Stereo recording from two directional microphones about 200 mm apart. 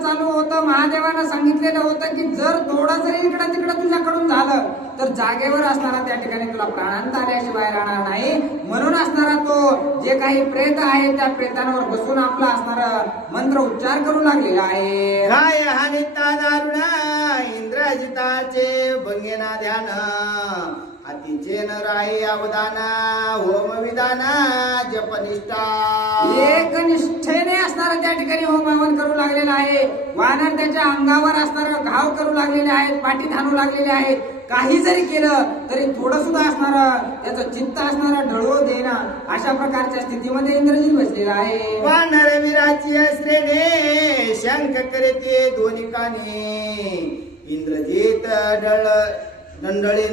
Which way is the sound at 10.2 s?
15° right (ahead or behind).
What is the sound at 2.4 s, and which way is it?
A woman's voice, 15° right (ahead or behind).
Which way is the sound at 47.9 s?
15° left (ahead or behind).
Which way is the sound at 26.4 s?
15° right (ahead or behind).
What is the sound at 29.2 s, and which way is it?
A woman's voice, 15° right (ahead or behind).